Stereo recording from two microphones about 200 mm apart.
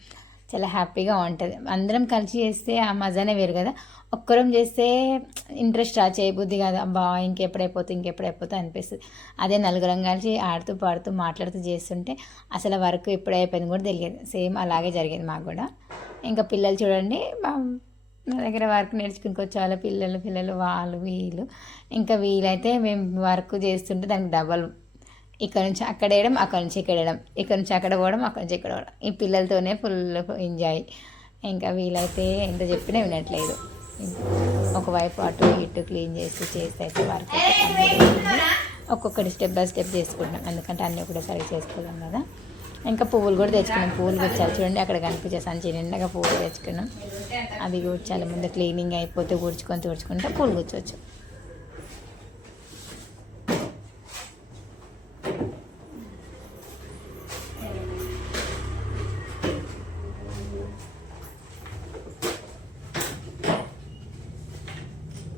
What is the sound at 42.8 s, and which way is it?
A woman's voice, 10° left (ahead or behind).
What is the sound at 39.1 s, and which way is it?
A woman's voice, 5° left (ahead or behind).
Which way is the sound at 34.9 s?
10° left (ahead or behind).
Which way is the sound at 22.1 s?
5° left (ahead or behind).